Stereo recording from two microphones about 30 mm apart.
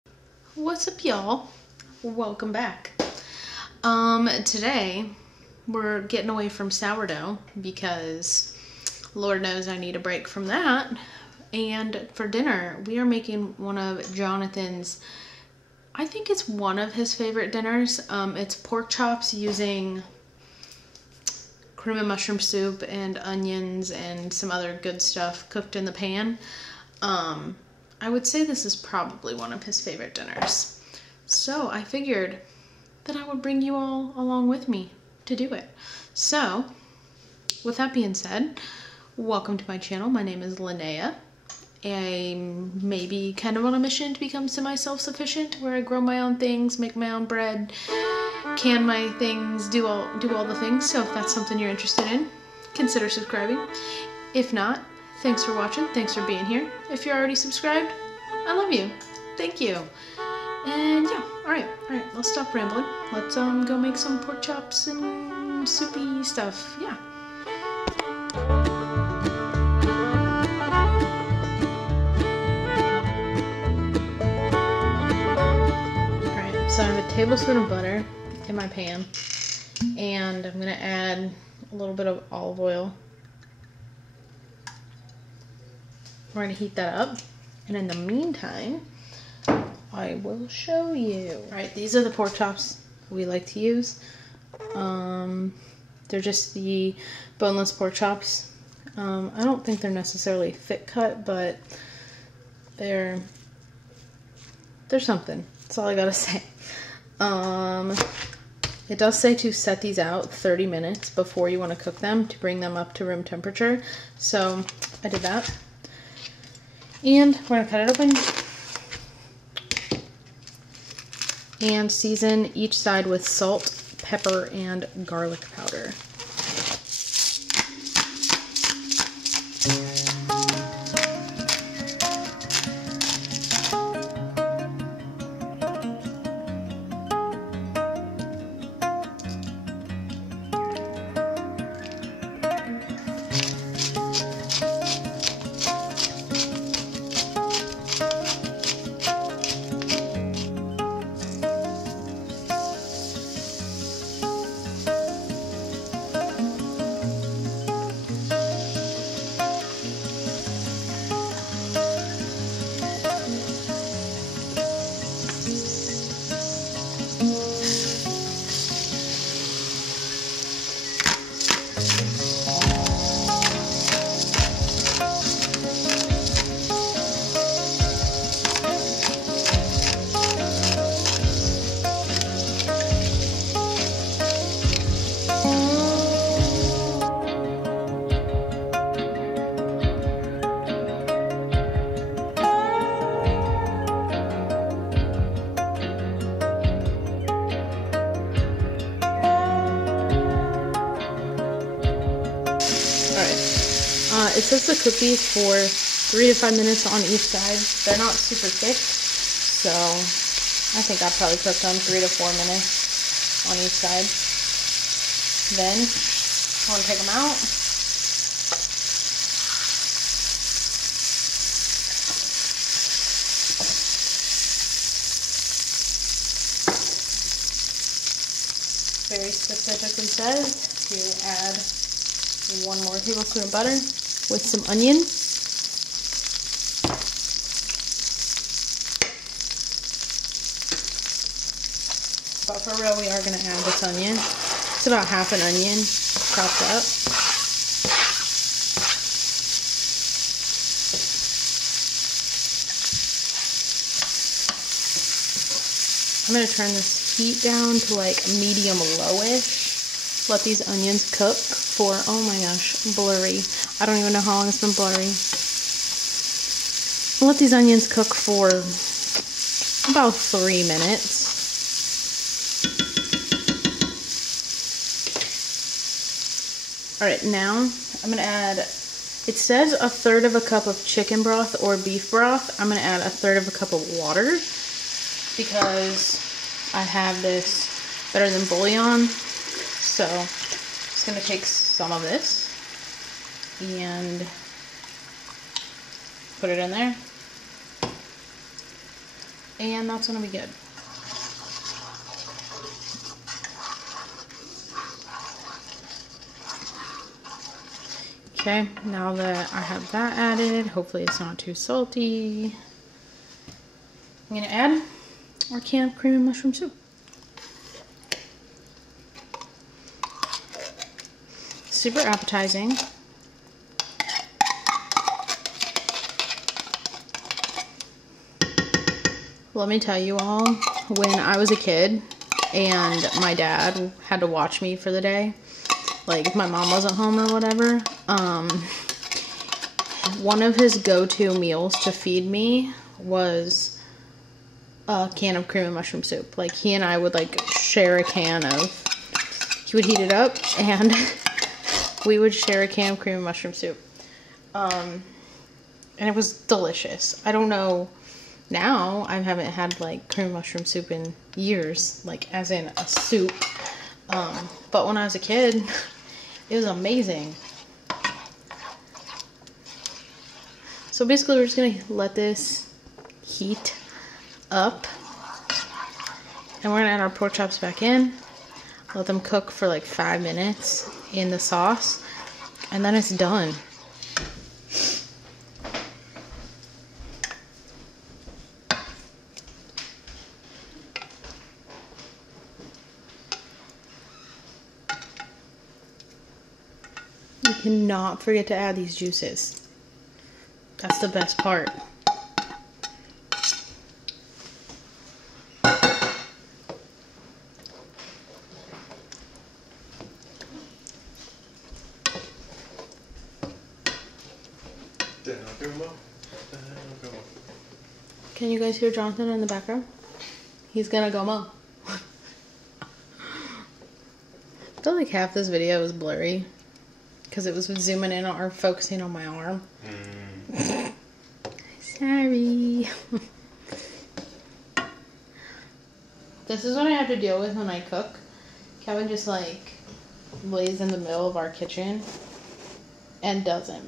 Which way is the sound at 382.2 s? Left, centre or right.
Centre.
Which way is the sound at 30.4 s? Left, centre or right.
Centre.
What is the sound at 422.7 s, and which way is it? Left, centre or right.
Rub, right.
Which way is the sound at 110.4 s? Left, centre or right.
Right.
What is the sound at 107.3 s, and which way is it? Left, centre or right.
Mantra, right.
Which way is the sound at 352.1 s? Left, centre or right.
Right.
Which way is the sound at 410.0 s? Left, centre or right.
Centre.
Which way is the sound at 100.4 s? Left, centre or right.
Right.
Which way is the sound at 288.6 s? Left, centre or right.
Right.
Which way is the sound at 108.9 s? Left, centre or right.
Right.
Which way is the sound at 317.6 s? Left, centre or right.
Centre.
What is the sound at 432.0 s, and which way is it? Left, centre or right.
Speech, right.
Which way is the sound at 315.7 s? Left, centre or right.
Right.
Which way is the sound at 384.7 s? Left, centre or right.
Right.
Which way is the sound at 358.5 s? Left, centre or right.
Right.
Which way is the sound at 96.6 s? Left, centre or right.
Right.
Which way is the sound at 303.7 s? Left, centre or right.
Centre.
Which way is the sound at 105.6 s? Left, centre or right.
Right.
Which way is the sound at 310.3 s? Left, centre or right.
Right.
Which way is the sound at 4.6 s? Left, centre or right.
Centre.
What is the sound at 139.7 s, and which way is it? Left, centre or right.
Music, centre.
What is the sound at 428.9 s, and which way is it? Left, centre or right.
Speech, right.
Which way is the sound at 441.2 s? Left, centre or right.
Centre.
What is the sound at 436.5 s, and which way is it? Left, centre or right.
A woman's voice, centre.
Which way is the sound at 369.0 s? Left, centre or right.
Centre.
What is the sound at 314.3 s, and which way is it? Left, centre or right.
Stir, right.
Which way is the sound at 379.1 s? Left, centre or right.
Right.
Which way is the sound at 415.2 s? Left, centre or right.
Centre.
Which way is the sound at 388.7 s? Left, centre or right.
Centre.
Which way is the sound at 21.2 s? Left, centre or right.
Centre.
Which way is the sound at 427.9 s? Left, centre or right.
Right.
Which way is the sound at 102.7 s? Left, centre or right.
Right.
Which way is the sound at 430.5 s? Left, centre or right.
Right.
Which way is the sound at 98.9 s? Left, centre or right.
Right.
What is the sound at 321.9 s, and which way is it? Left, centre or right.
Speech, centre.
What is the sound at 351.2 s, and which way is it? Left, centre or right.
Dishes, centre.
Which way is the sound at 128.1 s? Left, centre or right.
Centre.